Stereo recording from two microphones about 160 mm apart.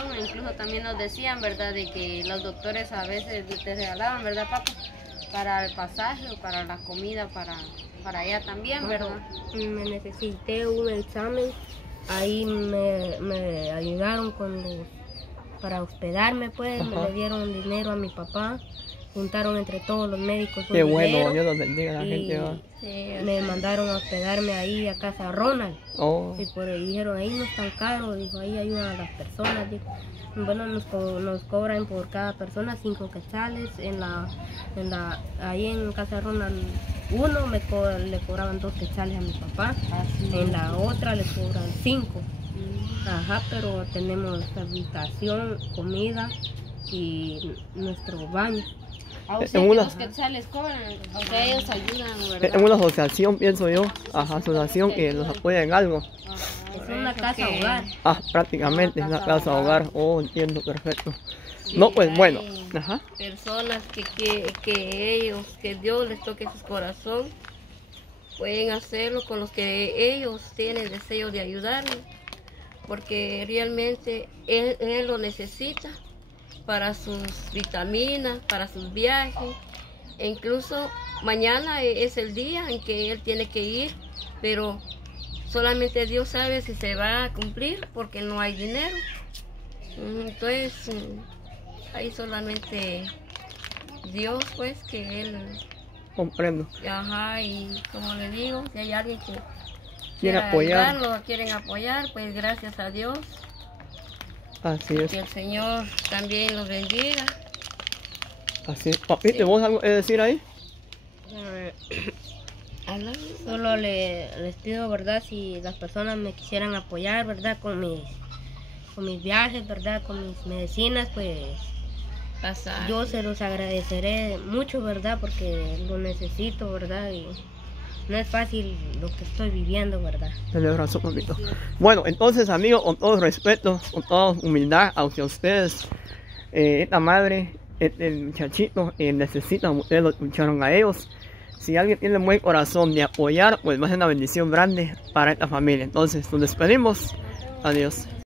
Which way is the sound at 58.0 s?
10° left (ahead or behind).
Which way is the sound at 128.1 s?
Centre (ahead or behind).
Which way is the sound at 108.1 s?
10° left (ahead or behind).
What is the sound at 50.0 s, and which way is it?
A woman's voice, 50° left (ahead or behind).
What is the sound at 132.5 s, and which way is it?
Speech, 10° left (ahead or behind).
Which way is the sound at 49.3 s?
20° left (ahead or behind).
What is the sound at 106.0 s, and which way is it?
Speech, 15° left (ahead or behind).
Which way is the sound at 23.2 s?
10° right (ahead or behind).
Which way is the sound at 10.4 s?
10° left (ahead or behind).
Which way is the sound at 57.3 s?
5° left (ahead or behind).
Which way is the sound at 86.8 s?
10° left (ahead or behind).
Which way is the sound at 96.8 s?
20° left (ahead or behind).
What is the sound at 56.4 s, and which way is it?
Livestock, 5° left (ahead or behind).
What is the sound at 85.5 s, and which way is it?
Speech, 20° left (ahead or behind).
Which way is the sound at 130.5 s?
20° left (ahead or behind).